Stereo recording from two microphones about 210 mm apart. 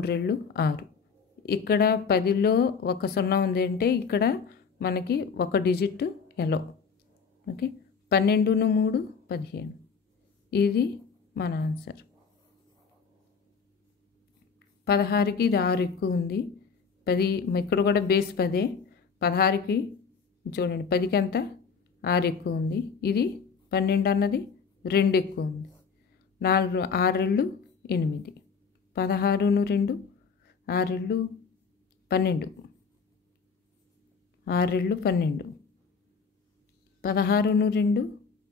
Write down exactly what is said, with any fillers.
రెండు ఆరు. ఇక్కడ పదిలో ఒక సున్నా ఉంది అంటే ఇక్కడ మనకి ఒక డిజిట్ ఎలో. ఓకే, పన్నెండును మూడు పదిహేను. ఇది మన ఆన్సర్. పదహారుకి ఇది ఆరు ఎక్కువ ఉంది, పది ఇక్కడ కూడా బేస్ పదే. పదహారుకి చూడండి పదికి అంత ఆరు ఎక్కువ ఉంది, ఇది పన్నెండు అన్నది రెండు ఎక్కువ ఉంది. నాలుగు ఆరెళ్ళు ఎనిమిది, పదహారును రెండు ఆరెళ్ళు పన్నెండు, ఆరెళ్ళు పన్నెండు, పదహారును రెండు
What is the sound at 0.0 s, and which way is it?
Speech, 50° left (ahead or behind).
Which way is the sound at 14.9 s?
50° left (ahead or behind).